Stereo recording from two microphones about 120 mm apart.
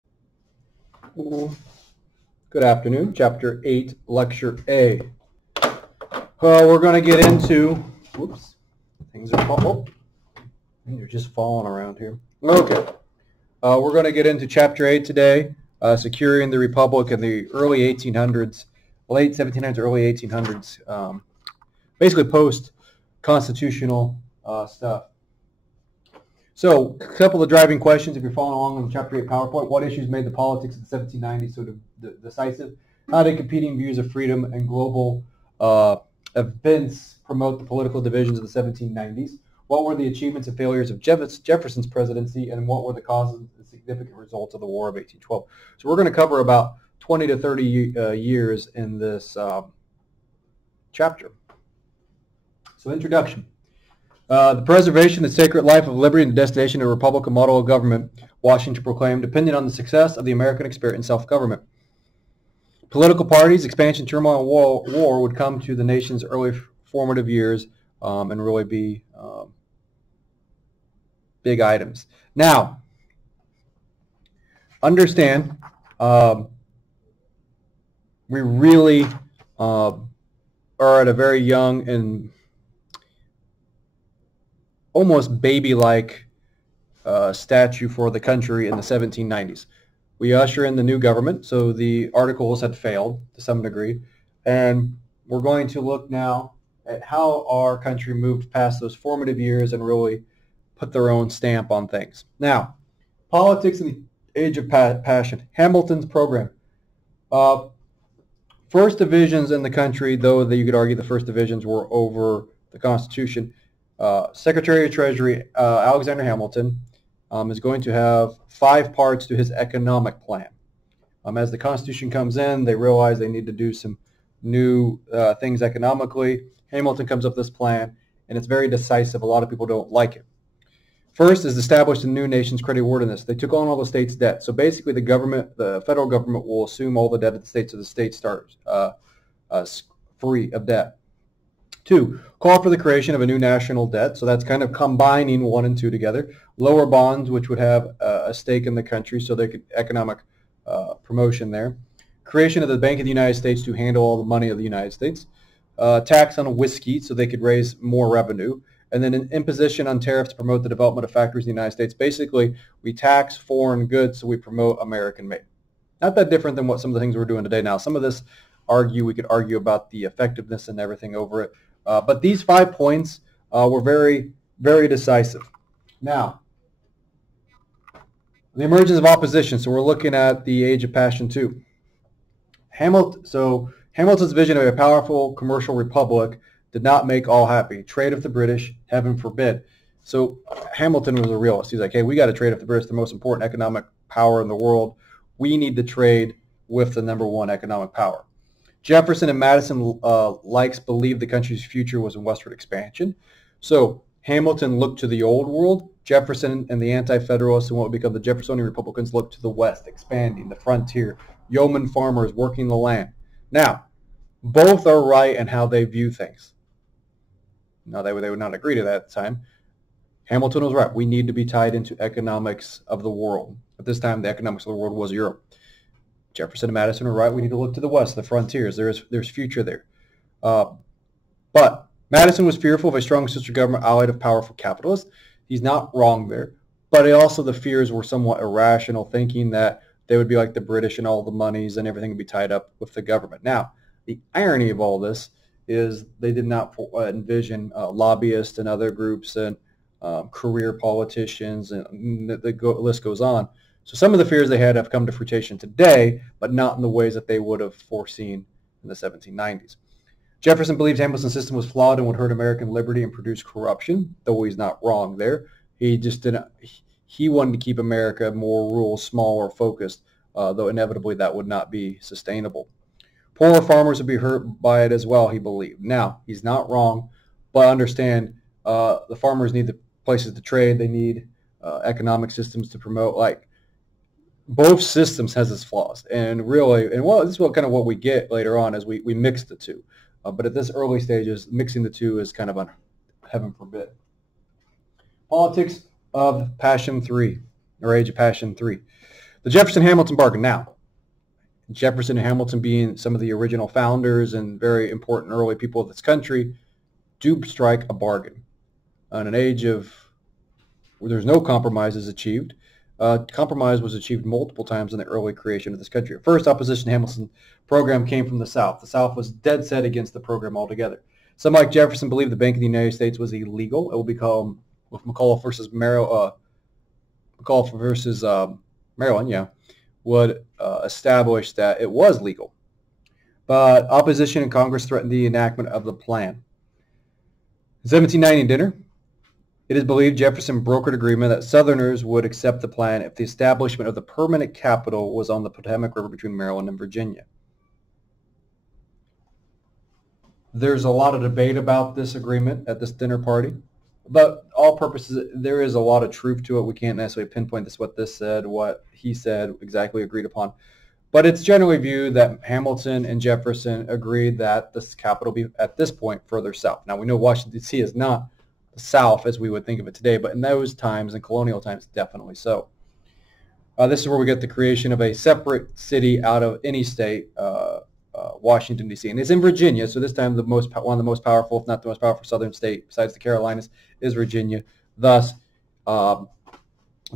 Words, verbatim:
Good afternoon. Chapter eight, Lecture A. Uh, we're going to get into, whoops, things are fall, oh, they're just falling around here. Okay. Uh, we're going to get into Chapter eight today, uh, securing the Republic in the early eighteen hundreds, late seventeen hundreds, early eighteen hundreds, um, basically post-constitutional uh, stuff. So, a couple of driving questions if you're following along on the Chapter eight PowerPoint. What issues made the politics of the seventeen nineties sort of decisive? How did competing views of freedom and global uh, events promote the political divisions of the seventeen nineties? What were the achievements and failures of Jefferson's presidency, and what were the causes and significant results of the War of eighteen twelve? So we're going to cover about twenty to thirty uh, years in this um, chapter. So, introduction. Uh, the preservation of the sacred life of liberty and the destination of a republican model of government, Washington proclaimed, depended on the success of the American experiment in self-government. Political parties, expansion, turmoil, and war, war would come to the nation's early formative years um, and really be um, big items. Now, understand, um, we really uh, are at a very young and almost baby-like uh, statue for the country in the seventeen nineties. We usher in the new government, so the articles had failed to some degree, and we're going to look now at how our country moved past those formative years and really put their own stamp on things. Now, politics in the age of pa passion. Hamilton's program. Uh, first divisions in the country, though that you could argue the first divisions were over the Constitution. Uh, Secretary of Treasury uh, Alexander Hamilton um, is going to have five parts to his economic plan. Um, as the Constitution comes in, they realize they need to do some new uh, things economically. Hamilton comes up with this plan, and it's very decisive. A lot of people don't like it. First is established a new nation's creditworthiness. They took on all the states' debt. So basically the government, the federal government will assume all the debt of the states, so the states start uh, uh, free of debt. Two, call for the creation of a new national debt. So that's kind of combining one and two together. Lower bonds, which would have uh, a stake in the country, so they could economic uh, promotion there. Creation of the Bank of the United States to handle all the money of the United States. Uh, tax on whiskey, so they could raise more revenue. And then an imposition on tariffs to promote the development of factories in the United States. Basically, we tax foreign goods, so we promote American-made. Not that different than what some of the things we're doing today. Now, some of this argue, we could argue about the effectiveness and everything over it. Uh, but these five points uh, were very, very decisive. Now, the emergence of opposition. So we're looking at the age of passion too. Hamilton. So Hamilton's vision of a powerful commercial republic did not make all happy. Trade with the British, heaven forbid. So Hamilton was a realist. He's like, hey, we got to trade with the British, the most important economic power in the world. We need to trade with the number one economic power. Jefferson and Madison uh, likes believed the country's future was in westward expansion. So Hamilton looked to the old world. Jefferson and the Anti-Federalists and what would become the Jeffersonian Republicans looked to the west, expanding the frontier, yeoman farmers working the land. Now, both are right in how they view things. Now, they would, they would not agree to that at the time. Hamilton was right. We need to be tied into economics of the world. At this time, the economics of the world was Europe. Jefferson and Madison were right. We need to look to the west, the frontiers. There's, there's future there. Uh, but Madison was fearful of a strong sister government allied of powerful capitalists. He's not wrong there. But also the fears were somewhat irrational, thinking that they would be like the British and all the monies and everything would be tied up with the government. Now, the irony of all this is they did not envision uh, lobbyists and other groups and um, career politicians, and the, the go, list goes on. So some of the fears they had have come to fruition today, but not in the ways that they would have foreseen in the seventeen nineties. Jefferson believes Hamilton's system was flawed and would hurt American liberty and produce corruption, though he's not wrong there. He just didn't. He wanted to keep America more rural, smaller, focused, uh, though inevitably that would not be sustainable. Poorer farmers would be hurt by it as well, he believed. Now, he's not wrong, but understand uh, the farmers need the places to trade. They need uh, economic systems to promote. Like, both systems has its flaws. And really, and well, this is what kind of what we get later on as we, we mix the two. Uh, but at this early stages, mixing the two is kind of un heaven forbid. Politics of Passion three, or Age of Passion three. The Jefferson-Hamilton bargain. Now, Jefferson and Hamilton being some of the original founders and very important early people of this country, do strike a bargain. On an age of where there's no compromises achieved, uh, compromise was achieved multiple times in the early creation of this country. First, opposition to Hamilton's program came from the South. The South was dead set against the program altogether. Some, like Jefferson, believed the Bank of the United States was illegal. It will become, with McAuliffe versus Maryland, uh, McAuliffe versus um, Maryland, yeah, would uh, establish that it was legal. But opposition in Congress threatened the enactment of the plan. In seventeen ninety dinner, it is believed Jefferson brokered agreement that Southerners would accept the plan if the establishment of the permanent capital was on the Potomac River between Maryland and Virginia. There's a lot of debate about this agreement at this dinner party, but all purposes, there is a lot of truth to it. We can't necessarily pinpoint this, what this said, what he said, exactly agreed upon. But it's generally viewed that Hamilton and Jefferson agreed that this capital be, at this point, further south. Now, we know Washington, D C is not the South as we would think of it today, but in those times, in colonial times, definitely so. Uh, this is where we get the creation of a separate city out of any state, uh, uh, Washington, D C And it's in Virginia, so this time the most one of the most powerful, if not the most powerful southern state, besides the Carolinas, is Virginia. Thus, um,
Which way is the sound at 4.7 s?
45° left (ahead or behind).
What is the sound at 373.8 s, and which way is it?
Speech, 5° right (ahead or behind).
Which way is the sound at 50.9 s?
5° left (ahead or behind).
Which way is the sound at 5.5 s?
45° left (ahead or behind).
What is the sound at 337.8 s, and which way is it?
Speech, centre (ahead or behind).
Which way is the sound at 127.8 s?
15° left (ahead or behind).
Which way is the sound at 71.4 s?
Centre (ahead or behind).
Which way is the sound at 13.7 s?
Centre (ahead or behind).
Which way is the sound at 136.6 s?
Centre (ahead or behind).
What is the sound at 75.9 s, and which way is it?
Speech, centre (ahead or behind).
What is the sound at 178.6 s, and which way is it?
Speech, centre (ahead or behind).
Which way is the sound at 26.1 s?
Centre (ahead or behind).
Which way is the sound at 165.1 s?
15° left (ahead or behind).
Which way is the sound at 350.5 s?
Centre (ahead or behind).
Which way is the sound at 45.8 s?
5° left (ahead or behind).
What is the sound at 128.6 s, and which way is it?
Speech, 15° left (ahead or behind).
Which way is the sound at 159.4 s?
5° left (ahead or behind).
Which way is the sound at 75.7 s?
25° right (ahead or behind).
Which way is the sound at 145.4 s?
Centre (ahead or behind).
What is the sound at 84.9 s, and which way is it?
Speech, centre (ahead or behind).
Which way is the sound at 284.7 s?
5° left (ahead or behind).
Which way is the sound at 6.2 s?
25° left (ahead or behind).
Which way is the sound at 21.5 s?
10° left (ahead or behind).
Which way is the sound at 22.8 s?
10° left (ahead or behind).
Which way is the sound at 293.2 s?
Centre (ahead or behind).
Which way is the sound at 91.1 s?
5° left (ahead or behind).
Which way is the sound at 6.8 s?
15° left (ahead or behind).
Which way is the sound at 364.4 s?
15° left (ahead or behind).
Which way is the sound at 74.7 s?
5° right (ahead or behind).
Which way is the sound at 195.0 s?
10° left (ahead or behind).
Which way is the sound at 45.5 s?
10° left (ahead or behind).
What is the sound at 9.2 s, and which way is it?
Speech, 40° left (ahead or behind).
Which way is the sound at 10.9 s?
45° left (ahead or behind).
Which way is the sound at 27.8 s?
Centre (ahead or behind).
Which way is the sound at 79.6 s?
10° left (ahead or behind).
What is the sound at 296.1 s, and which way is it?
Speech, centre (ahead or behind).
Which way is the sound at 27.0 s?
10° left (ahead or behind).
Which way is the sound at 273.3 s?
Centre (ahead or behind).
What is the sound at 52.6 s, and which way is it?
A man's voice, 5° right (ahead or behind).